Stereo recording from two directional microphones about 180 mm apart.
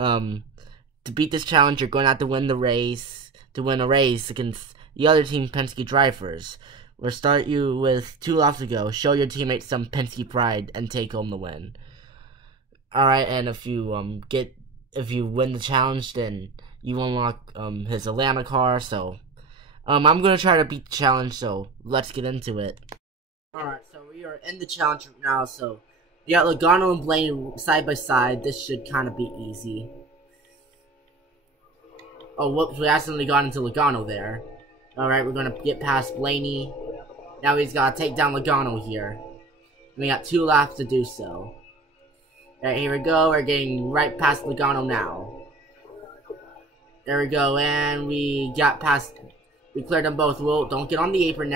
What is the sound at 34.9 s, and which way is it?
Speech, 5° right (ahead or behind).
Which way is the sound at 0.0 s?
25° right (ahead or behind).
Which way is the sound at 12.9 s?
25° right (ahead or behind).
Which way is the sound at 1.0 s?
25° right (ahead or behind).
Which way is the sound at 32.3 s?
5° right (ahead or behind).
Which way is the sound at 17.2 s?
25° right (ahead or behind).